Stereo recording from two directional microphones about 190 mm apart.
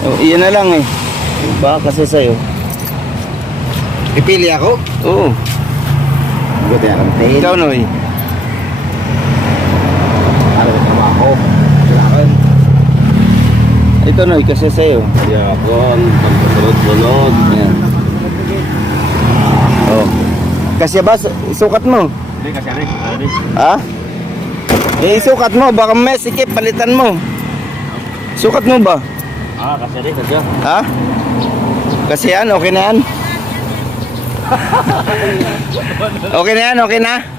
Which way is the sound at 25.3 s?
20° right (ahead or behind).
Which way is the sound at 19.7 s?
10° right (ahead or behind).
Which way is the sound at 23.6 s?
5° right (ahead or behind).